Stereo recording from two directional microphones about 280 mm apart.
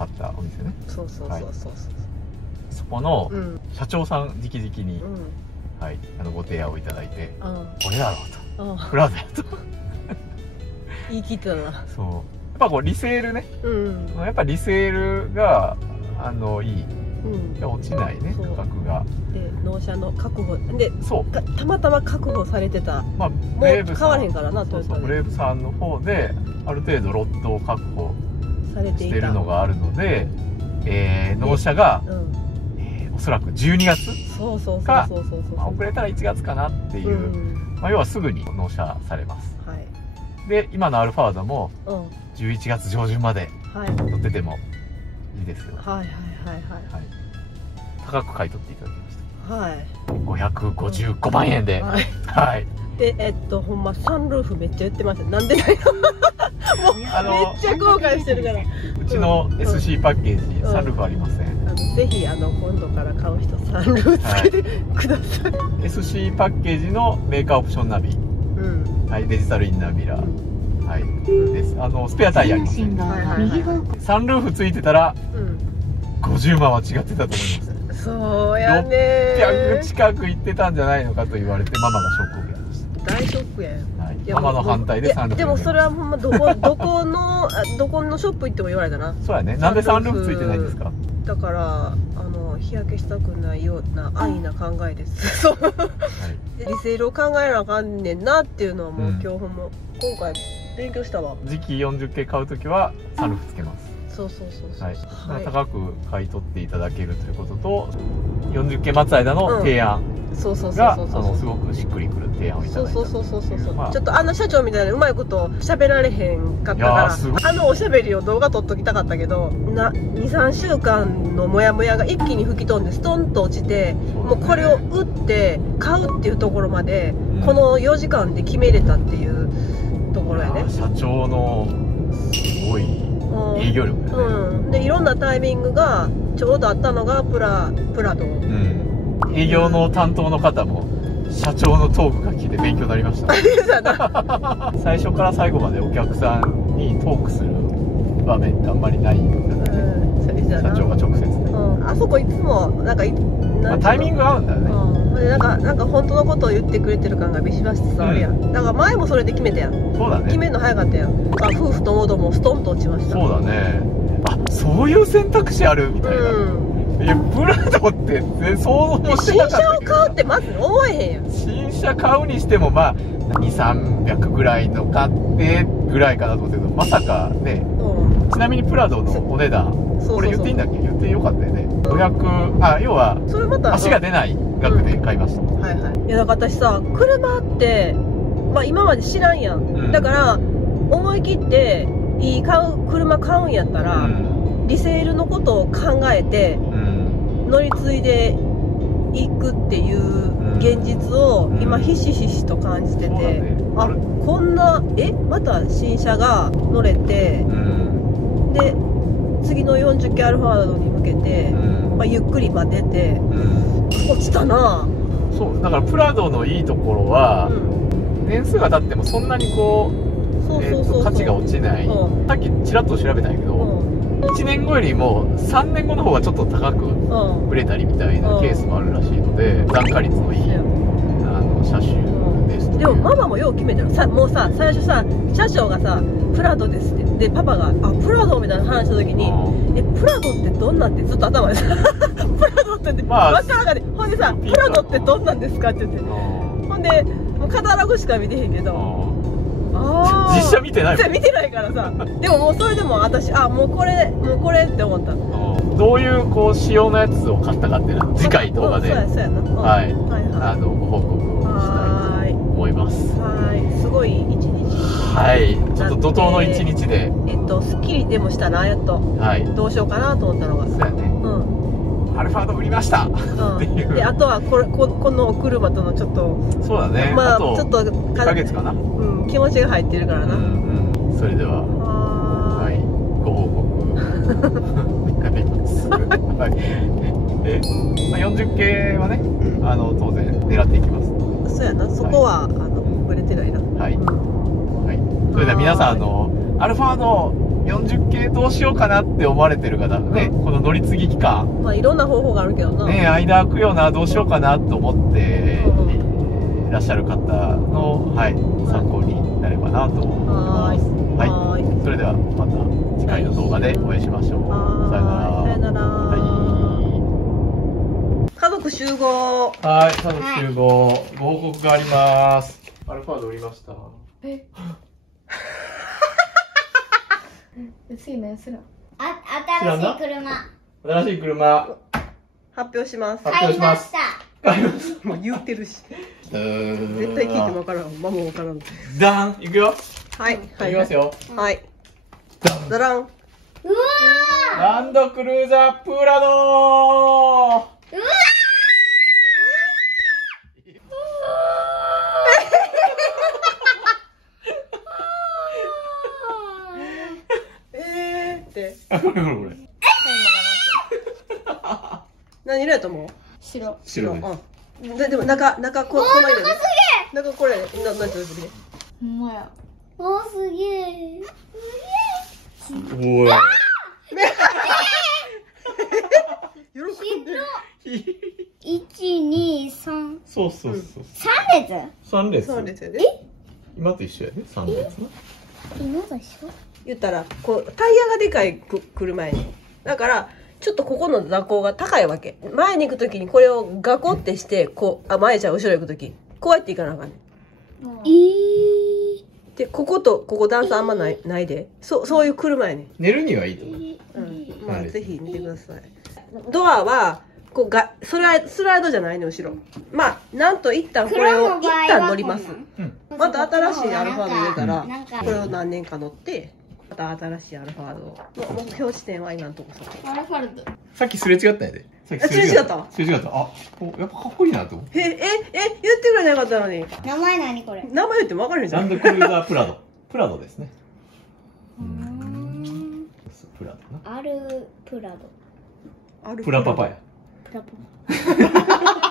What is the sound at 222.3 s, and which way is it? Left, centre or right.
Speech, centre.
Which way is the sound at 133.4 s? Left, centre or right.
Centre.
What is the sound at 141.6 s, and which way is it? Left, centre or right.
Speech, centre.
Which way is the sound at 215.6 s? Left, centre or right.
Centre.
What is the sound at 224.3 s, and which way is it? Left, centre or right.
Speech, centre.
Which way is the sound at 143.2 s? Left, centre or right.
Centre.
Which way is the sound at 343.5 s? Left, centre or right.
Centre.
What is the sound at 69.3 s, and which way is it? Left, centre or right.
Speech, centre.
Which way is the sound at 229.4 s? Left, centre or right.
Centre.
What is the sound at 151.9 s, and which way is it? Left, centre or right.
Speech, centre.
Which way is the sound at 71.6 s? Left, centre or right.
Centre.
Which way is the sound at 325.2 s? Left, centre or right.
Centre.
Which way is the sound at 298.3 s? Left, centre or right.
Centre.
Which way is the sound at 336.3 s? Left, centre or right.
Right.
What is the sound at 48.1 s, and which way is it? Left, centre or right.
Speech, centre.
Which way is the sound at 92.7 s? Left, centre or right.
Centre.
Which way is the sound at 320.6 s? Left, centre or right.
Right.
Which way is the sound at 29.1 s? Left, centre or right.
Centre.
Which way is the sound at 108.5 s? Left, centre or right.
Centre.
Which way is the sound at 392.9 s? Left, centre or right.
Centre.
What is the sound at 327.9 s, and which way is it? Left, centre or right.
A woman's voice, centre.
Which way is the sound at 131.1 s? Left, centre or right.
Centre.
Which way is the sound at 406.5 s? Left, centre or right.
Centre.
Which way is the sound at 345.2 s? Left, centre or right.
Centre.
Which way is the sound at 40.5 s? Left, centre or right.
Centre.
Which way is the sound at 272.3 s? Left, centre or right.
Centre.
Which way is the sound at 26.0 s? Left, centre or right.
Centre.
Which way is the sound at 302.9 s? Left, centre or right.
Centre.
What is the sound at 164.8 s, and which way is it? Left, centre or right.
Speech, centre.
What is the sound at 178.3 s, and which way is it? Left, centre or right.
Speech, centre.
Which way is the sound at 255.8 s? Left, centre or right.
Centre.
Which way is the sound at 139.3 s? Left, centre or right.
Centre.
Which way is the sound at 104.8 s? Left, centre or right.
Centre.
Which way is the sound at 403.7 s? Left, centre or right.
Centre.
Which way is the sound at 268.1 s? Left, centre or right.
Centre.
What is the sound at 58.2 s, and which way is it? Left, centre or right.
Speech, centre.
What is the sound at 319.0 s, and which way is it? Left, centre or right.
Speech, centre.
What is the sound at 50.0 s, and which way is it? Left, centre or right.
Speech, centre.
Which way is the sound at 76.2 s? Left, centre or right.
Centre.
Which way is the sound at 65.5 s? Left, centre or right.
Centre.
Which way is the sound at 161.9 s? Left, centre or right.
Centre.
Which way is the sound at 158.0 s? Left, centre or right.
Centre.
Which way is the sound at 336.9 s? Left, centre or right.
Centre.